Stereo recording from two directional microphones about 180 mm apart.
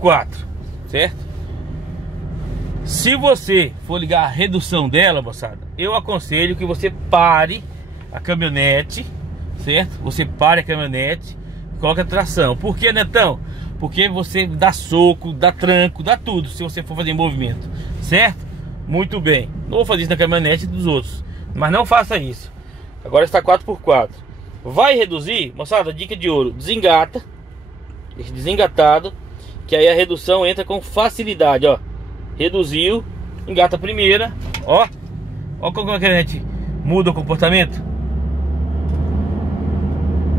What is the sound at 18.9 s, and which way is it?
Speech, 20° right (ahead or behind).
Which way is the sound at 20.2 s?
25° right (ahead or behind).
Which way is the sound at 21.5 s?
10° right (ahead or behind).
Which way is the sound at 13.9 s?
30° right (ahead or behind).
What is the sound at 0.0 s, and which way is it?
Speech, 15° right (ahead or behind).